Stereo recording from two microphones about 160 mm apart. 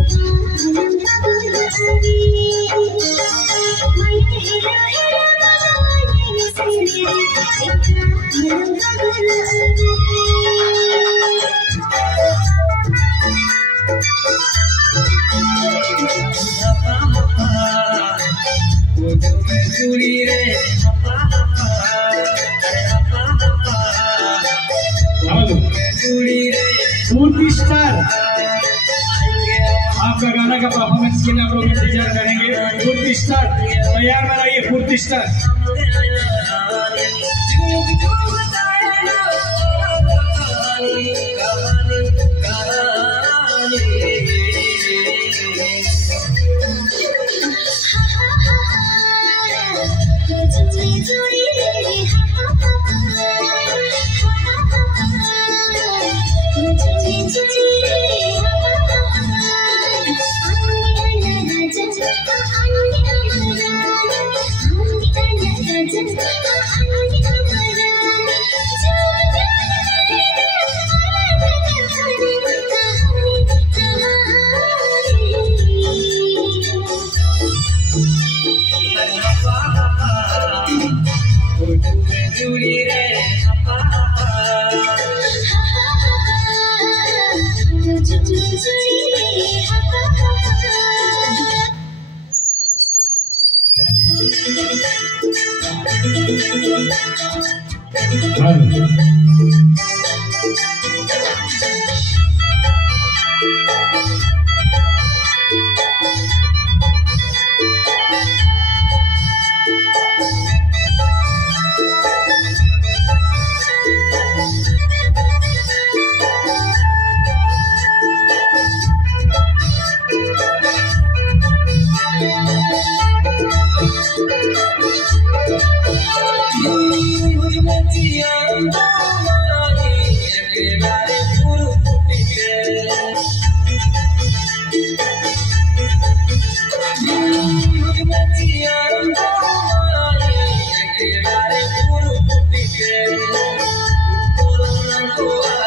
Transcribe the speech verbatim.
आपका गाना का परफॉर्मेंस के लिए आप लोग इंतजार करेंगे। फुर्ती स्टार तैयार में रहिए। फुर्ती स्टार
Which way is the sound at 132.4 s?
40° right (ahead or behind).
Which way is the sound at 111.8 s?
45° right (ahead or behind).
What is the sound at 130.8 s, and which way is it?
Music, 40° right (ahead or behind).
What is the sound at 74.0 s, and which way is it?
Music, 30° right (ahead or behind).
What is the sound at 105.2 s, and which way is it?
Music, 50° right (ahead or behind).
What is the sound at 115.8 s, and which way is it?
Music, 45° right (ahead or behind).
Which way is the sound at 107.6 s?
40° right (ahead or behind).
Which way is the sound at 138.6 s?
45° right (ahead or behind).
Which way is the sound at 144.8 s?
45° right (ahead or behind).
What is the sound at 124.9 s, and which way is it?
Music, 40° right (ahead or behind).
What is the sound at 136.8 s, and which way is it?
Music, 40° right (ahead or behind).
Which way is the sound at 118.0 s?
45° right (ahead or behind).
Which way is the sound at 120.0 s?
45° right (ahead or behind).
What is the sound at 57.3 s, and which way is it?
Music, 35° right (ahead or behind).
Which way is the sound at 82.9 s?
35° right (ahead or behind).